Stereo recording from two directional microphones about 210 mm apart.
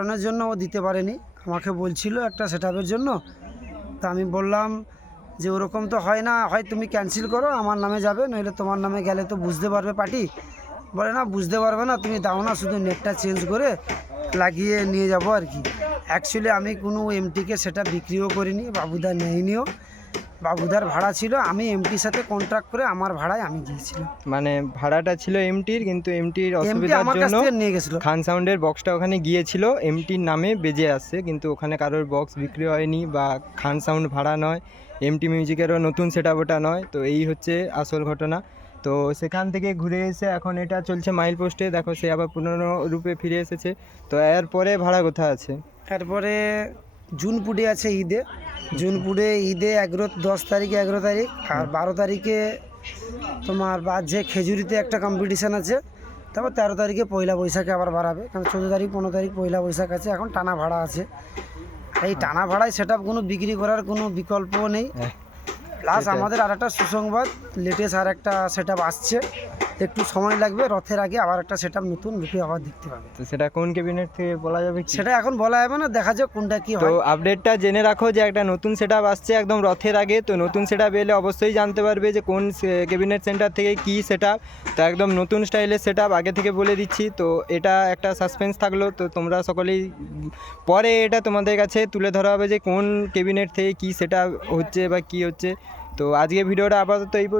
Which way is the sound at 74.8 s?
5° right (ahead or behind).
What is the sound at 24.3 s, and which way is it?
Speech, 5° left (ahead or behind).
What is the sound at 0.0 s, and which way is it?
Speech, 10° right (ahead or behind).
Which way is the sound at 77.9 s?
5° left (ahead or behind).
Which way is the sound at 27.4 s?
5° right (ahead or behind).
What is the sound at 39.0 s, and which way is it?
Speech, centre (ahead or behind).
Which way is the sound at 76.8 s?
10° left (ahead or behind).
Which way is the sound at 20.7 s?
10° right (ahead or behind).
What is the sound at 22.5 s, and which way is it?
Speech, 5° right (ahead or behind).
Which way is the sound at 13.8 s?
35° left (ahead or behind).